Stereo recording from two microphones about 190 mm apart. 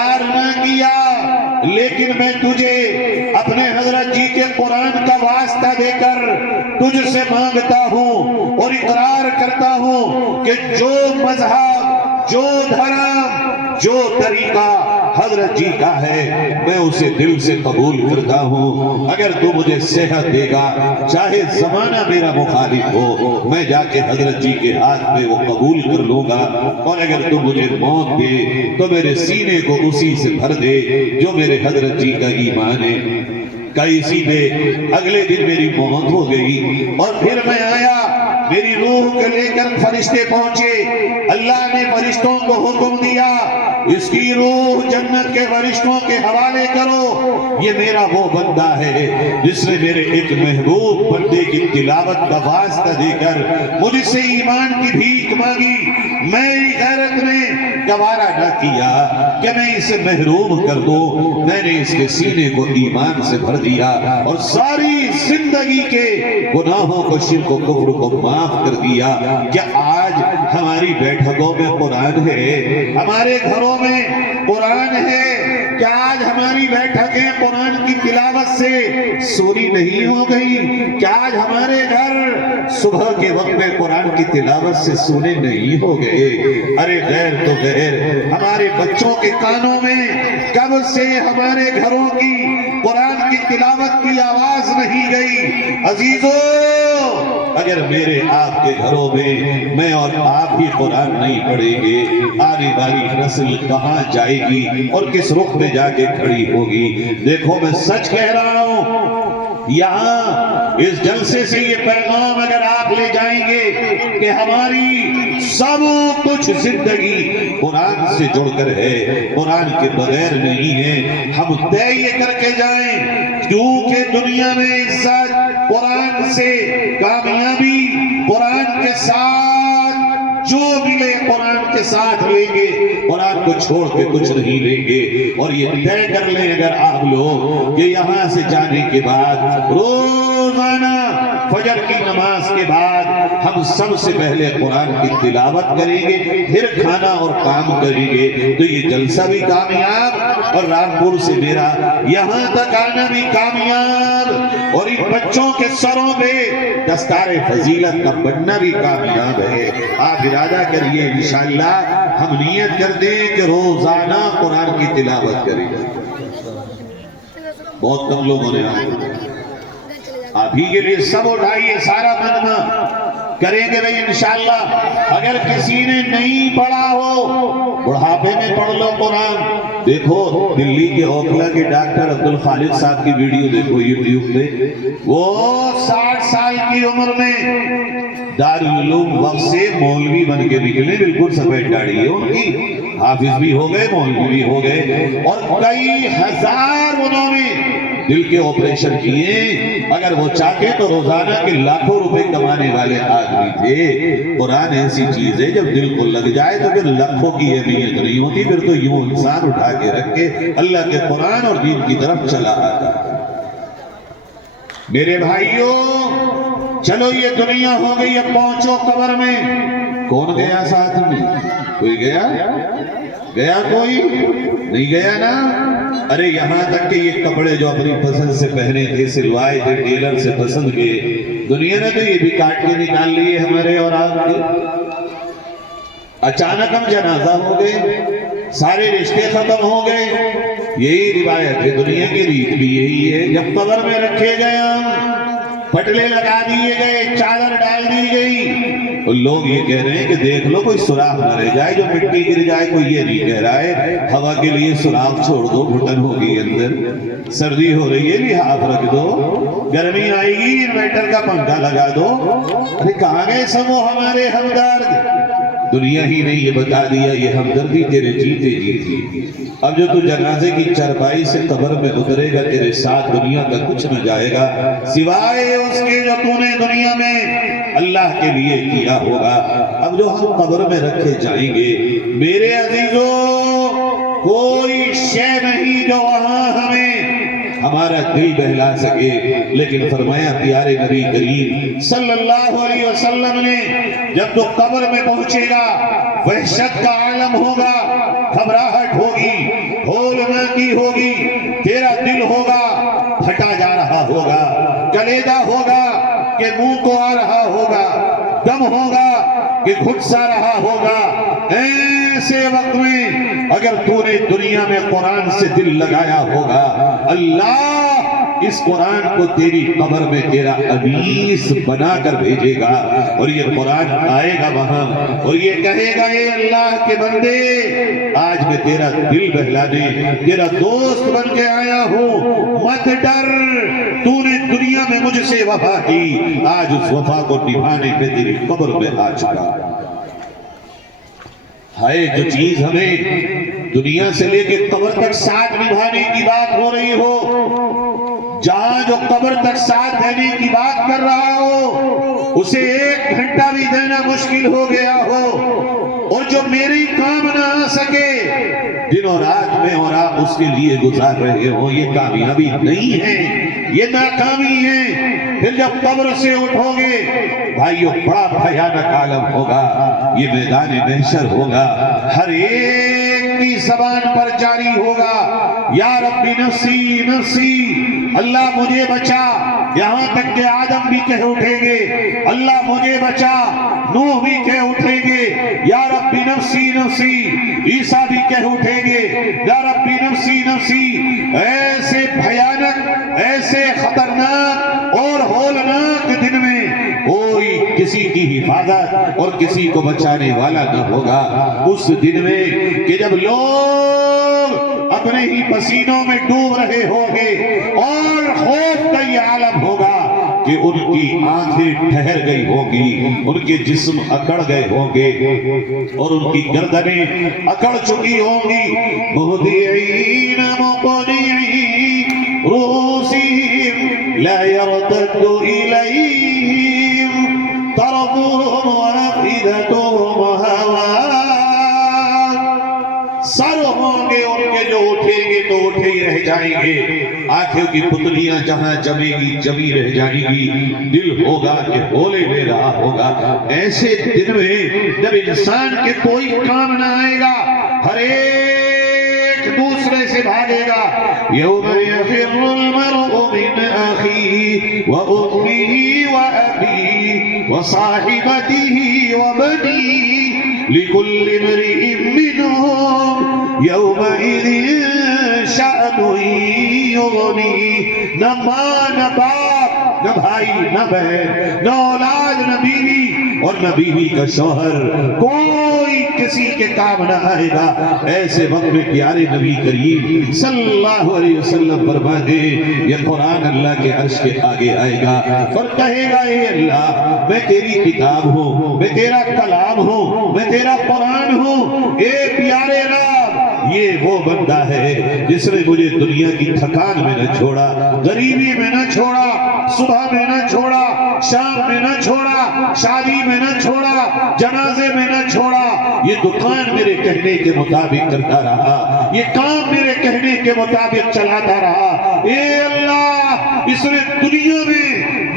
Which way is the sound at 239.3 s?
35° left (ahead or behind).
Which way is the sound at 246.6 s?
30° left (ahead or behind).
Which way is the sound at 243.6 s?
35° left (ahead or behind).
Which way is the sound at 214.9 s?
70° left (ahead or behind).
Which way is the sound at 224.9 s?
70° left (ahead or behind).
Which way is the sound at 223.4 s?
70° left (ahead or behind).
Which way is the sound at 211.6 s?
65° left (ahead or behind).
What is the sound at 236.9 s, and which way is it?
A man's voice, 35° left (ahead or behind).